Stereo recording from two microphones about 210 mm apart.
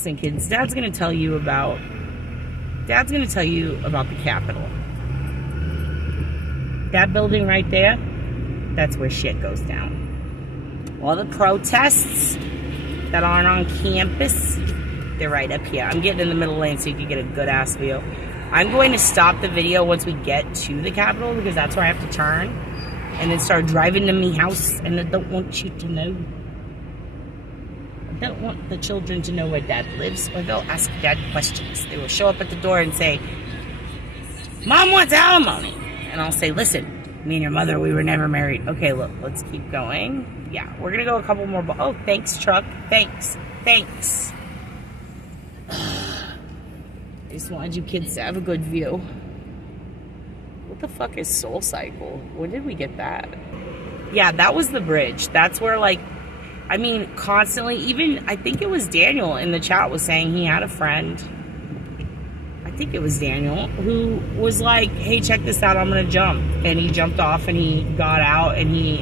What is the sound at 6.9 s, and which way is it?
Speech, 15° right (ahead or behind).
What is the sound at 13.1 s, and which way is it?
Speech, 10° right (ahead or behind).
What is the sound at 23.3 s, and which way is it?
Speech, 10° right (ahead or behind).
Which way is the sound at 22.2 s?
15° right (ahead or behind).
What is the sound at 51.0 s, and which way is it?
Speech, 5° left (ahead or behind).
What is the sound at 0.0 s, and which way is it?
Speech, 10° right (ahead or behind).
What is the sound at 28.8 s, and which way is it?
Speech, 15° right (ahead or behind).